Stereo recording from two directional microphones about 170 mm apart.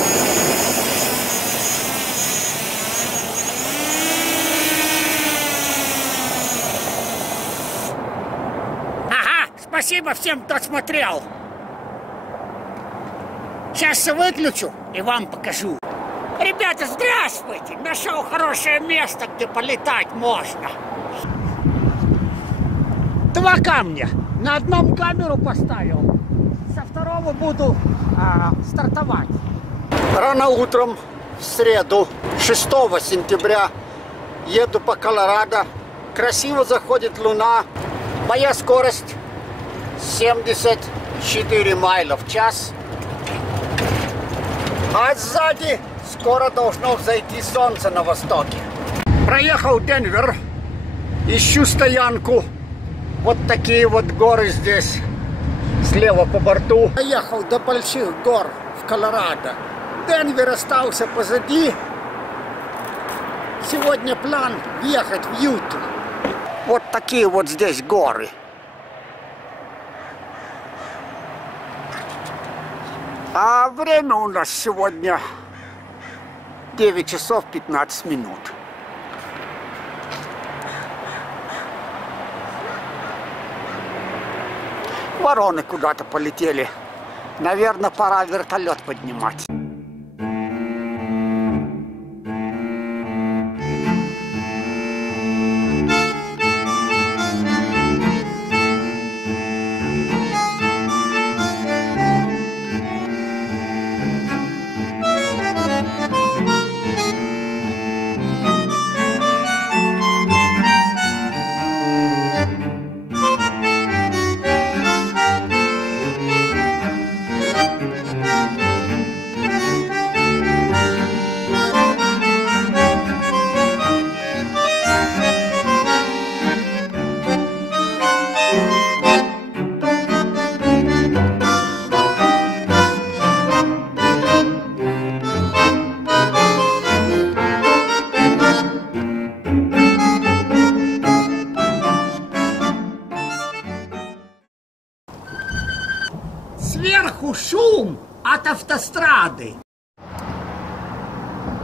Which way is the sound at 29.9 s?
Centre (ahead or behind).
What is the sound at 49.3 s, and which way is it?
Speech, 15° right (ahead or behind).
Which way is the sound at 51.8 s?
20° right (ahead or behind).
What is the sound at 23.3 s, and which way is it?
Speech, centre (ahead or behind).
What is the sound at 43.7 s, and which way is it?
Vehicle, centre (ahead or behind).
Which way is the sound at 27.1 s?
20° left (ahead or behind).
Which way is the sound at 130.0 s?
Centre (ahead or behind).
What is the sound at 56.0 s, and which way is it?
Speech, 5° left (ahead or behind).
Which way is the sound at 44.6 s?
Centre (ahead or behind).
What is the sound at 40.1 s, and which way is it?
Speech, centre (ahead or behind).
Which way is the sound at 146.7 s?
5° right (ahead or behind).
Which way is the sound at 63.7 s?
Centre (ahead or behind).